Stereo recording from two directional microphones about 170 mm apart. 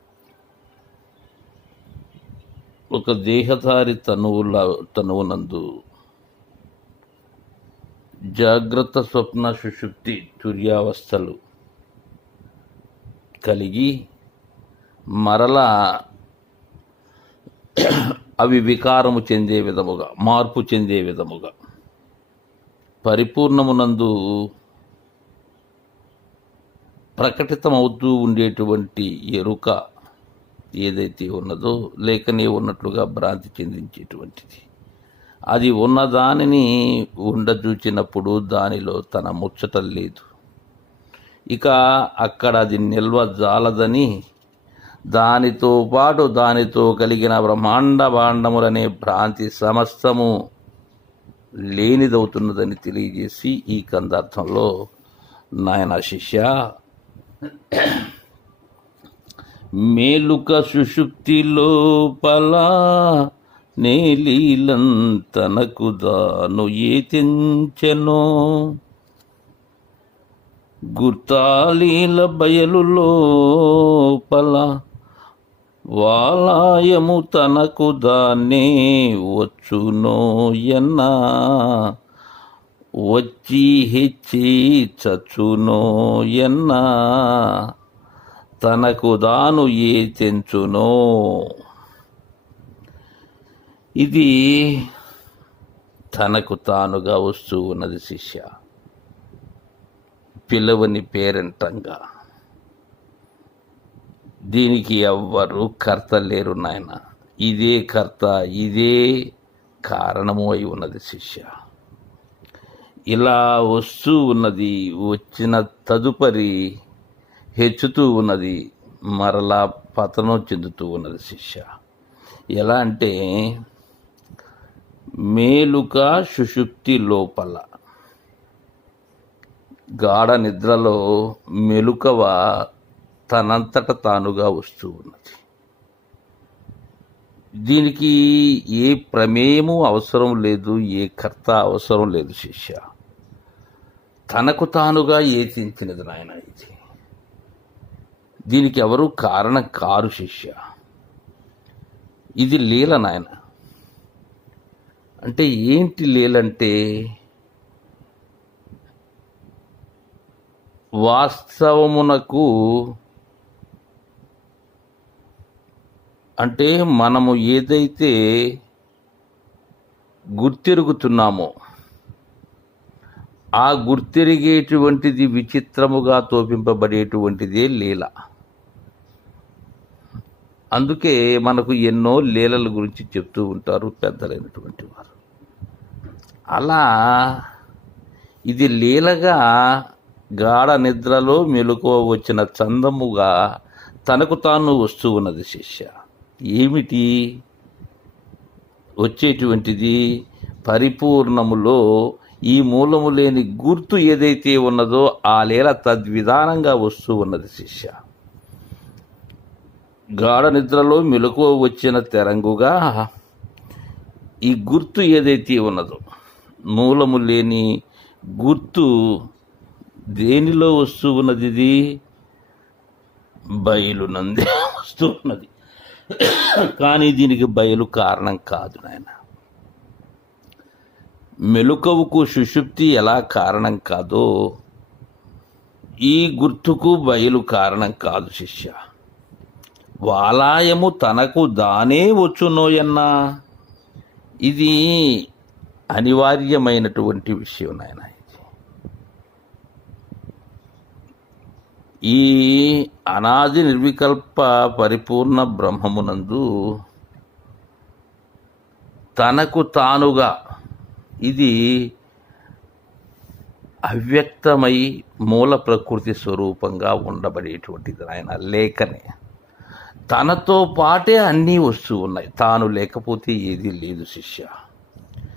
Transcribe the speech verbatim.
ఒక దేహధారి తనువుల తనువునందు జాగ్రత్త స్వప్న సుషుప్తి తుర్యావస్థలు కలిగి మరలా అవి వికారము చెందే విధముగా, మార్పు చెందే విధముగా పరిపూర్ణమునందు ప్రకటితమవుతూ ఉండేటువంటి ఎరుక ఏదైతే ఉన్నదో, లేకనే ఉన్నట్లుగా భ్రాంతి చెందించేటువంటిది, అది ఉన్నదానిని ఉండచూచినప్పుడు దానిలో తన ముచ్చట లేదు, ఇక అక్కడ అది నిల్వ జాలదని దానితో పాటు దానితో కలిగిన బ్రహ్మాండ భాండములనే భ్రాంతి సమస్తము లేనిదవుతున్నదని తెలియజేసి ఈ కందార్థంలో, నాయన శిష్య, మేలుక సుషుప్తి లోపల నేలీలం తనకు దాను ఏ తెంచెనో, గుర్తాలీల బయలు లోపల వాలాయము తనకు దాన్నే వచ్చునో ఎన్నా, వచ్చి హెచ్చి చచ్చునో ఎన్నా, తనకు దాను ఏ తెంచునో. ఇది తనకు తానుగా వస్తూ ఉన్నది శిష్య, పిలవని పేరెంటంగా. దీనికి ఎవ్వరు కర్త లేరు నాయన, ఇదే కర్త, ఇదే కారణము అయి ఉన్నది శిష్య. ఇలా వస్తూ ఉన్నది, వచ్చిన తదుపరి హెచ్చుతూ ఉన్నది, మరలా పతనం చెందుతూ ఉన్నది శిష్య. ఎలా అంటే, మేలుక సుషుప్తి లోపల, గాఢ నిద్రలో మెలుకవ తనంతట తానుగా వస్తూ ఉన్నది. దీనికి ఏ ప్రమేయము అవసరం లేదు, ఏ కర్త అవసరం లేదు శిష్య. తనకు తానుగా ఏచించినది నాయన ఇది. దీనికి ఎవరు కారణం కారు శిష్య. ఇది లీల నాయన. అంటే ఏంటి లీలంటే, వాస్తవమునకు అంటే మనము ఏదైతే గుర్తెరుగుతున్నామో ఆ గుర్తెరిగేటువంటిది విచిత్రముగా తోపింపబడేటువంటిదే లీల. అందుకే మనకు ఎన్నో లీలల గురించి చెప్తూ ఉంటారు పెద్దలైనటువంటి వారు. అలా ఇది లీలగా గాఢ నిద్రలో మెలకువ వచ్చిన చందముగా తనకు తాను వస్తూ ఉన్నది శిష్య. ఏమిటి వచ్చేటువంటిది? పరిపూర్ణములో ఈ మూలము లేని గుర్తు ఏదైతే ఉన్నదో ఆ లీల తద్విధానంగా వస్తూ ఉన్నది శిష్య. గాఢ నిద్రలో మెలకువ వచ్చిన తెరంగుగా ఈ గుర్తు ఏదైతే ఉన్నదో, మూలము లేని గుర్తు దేనిలో వస్తూ ఉన్నది? ఇది బయలునందే వస్తూ ఉన్నది. కానీ దీనికి బయలు కారణం కాదు నాయన. మెలకువకు సుషుప్తి ఎలా కారణం కాదో ఈ గుర్తుకు బయలు కారణం కాదు శిష్య. వాలాయము తనకు దానే వచ్చునోయన్నా, ఇది అనివార్యమైనటువంటి విషయం నాయన. ఈ అనాది నిర్వికల్ప పరిపూర్ణ బ్రహ్మమునందు తనకు తానుగా ఇది అవ్యక్తమై మూల ప్రకృతి స్వరూపంగా ఉండబడేటువంటిది ఆయన. లేకనే తనతో పాటే అన్నీ వస్తూ ఉన్నాయి, తాను లేకపోతే ఏదీ లేదు శిష్య.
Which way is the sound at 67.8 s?
35° left (ahead or behind).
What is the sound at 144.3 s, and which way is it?
Speech, 20° left (ahead or behind).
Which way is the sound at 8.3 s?
30° left (ahead or behind).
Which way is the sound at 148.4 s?
25° left (ahead or behind).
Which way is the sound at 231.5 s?
40° left (ahead or behind).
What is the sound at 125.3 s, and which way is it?
Speech, 30° left (ahead or behind).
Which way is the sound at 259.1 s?
10° left (ahead or behind).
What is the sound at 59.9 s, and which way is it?
Speech, 45° left (ahead or behind).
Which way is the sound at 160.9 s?
25° left (ahead or behind).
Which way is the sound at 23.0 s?
30° left (ahead or behind).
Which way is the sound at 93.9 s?
35° left (ahead or behind).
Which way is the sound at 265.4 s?
10° left (ahead or behind).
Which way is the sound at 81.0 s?
35° left (ahead or behind).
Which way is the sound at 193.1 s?
10° left (ahead or behind).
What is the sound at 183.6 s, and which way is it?
Speech, 20° left (ahead or behind).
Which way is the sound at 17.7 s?
30° left (ahead or behind).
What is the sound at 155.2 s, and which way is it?
Speech, 25° left (ahead or behind).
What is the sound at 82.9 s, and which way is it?
Mantra, 40° left (ahead or behind).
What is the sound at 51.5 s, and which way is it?
Speech, 15° left (ahead or behind).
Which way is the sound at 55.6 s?
40° left (ahead or behind).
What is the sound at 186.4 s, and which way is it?
Speech, 20° left (ahead or behind).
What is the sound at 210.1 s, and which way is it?
Speech, 30° left (ahead or behind).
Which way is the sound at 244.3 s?
40° left (ahead or behind).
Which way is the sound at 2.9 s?
30° left (ahead or behind).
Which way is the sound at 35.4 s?
35° left (ahead or behind).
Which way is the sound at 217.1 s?
25° left (ahead or behind).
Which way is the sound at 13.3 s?
35° left (ahead or behind).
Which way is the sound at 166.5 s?
25° left (ahead or behind).